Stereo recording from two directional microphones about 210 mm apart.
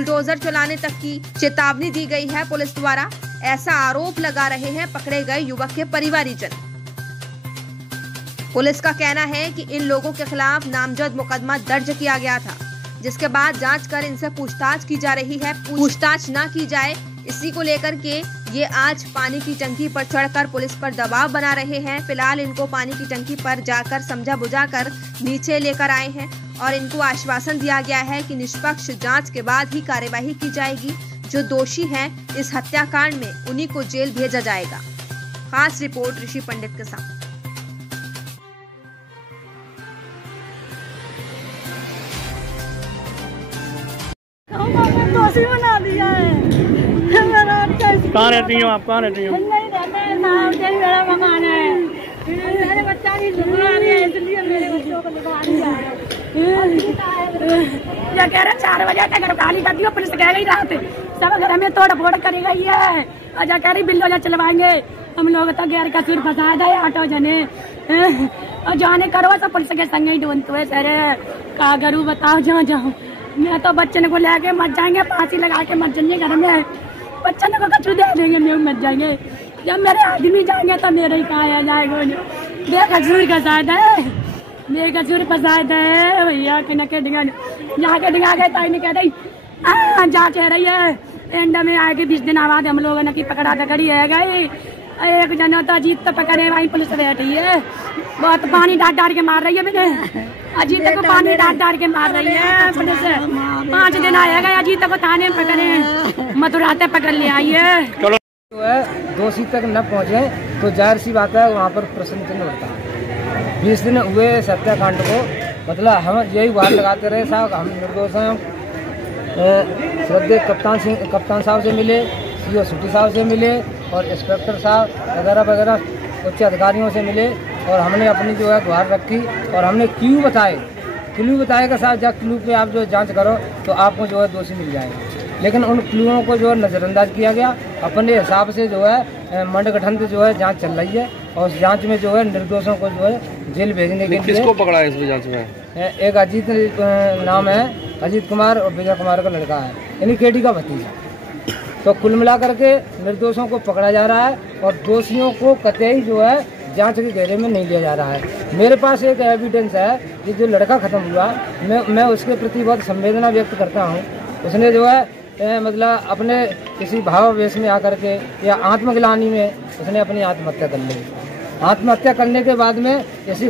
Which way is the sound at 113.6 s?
25° left (ahead or behind).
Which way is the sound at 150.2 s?
25° left (ahead or behind).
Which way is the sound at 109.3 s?
20° left (ahead or behind).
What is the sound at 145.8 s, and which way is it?
Speech, 25° left (ahead or behind).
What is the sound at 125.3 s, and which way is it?
A man's voice, 25° left (ahead or behind).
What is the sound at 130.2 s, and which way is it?
Speech, 25° left (ahead or behind).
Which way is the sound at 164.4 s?
25° left (ahead or behind).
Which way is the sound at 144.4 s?
40° left (ahead or behind).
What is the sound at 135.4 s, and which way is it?
Speech, 25° left (ahead or behind).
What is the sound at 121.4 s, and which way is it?
A man's voice, 25° left (ahead or behind).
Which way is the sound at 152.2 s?
25° left (ahead or behind).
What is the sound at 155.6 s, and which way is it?
Speech, 30° left (ahead or behind).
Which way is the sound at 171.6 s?
25° left (ahead or behind).